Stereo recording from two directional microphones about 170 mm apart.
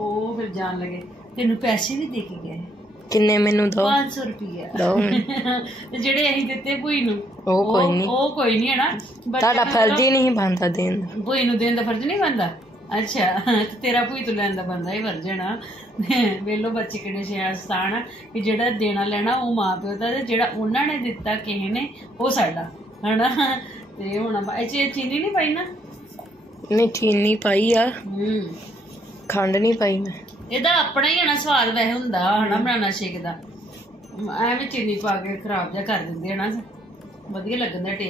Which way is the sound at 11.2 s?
5° left (ahead or behind).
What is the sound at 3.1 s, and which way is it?
A woman's voice, 20° left (ahead or behind).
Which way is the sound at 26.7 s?
20° left (ahead or behind).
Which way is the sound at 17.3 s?
5° left (ahead or behind).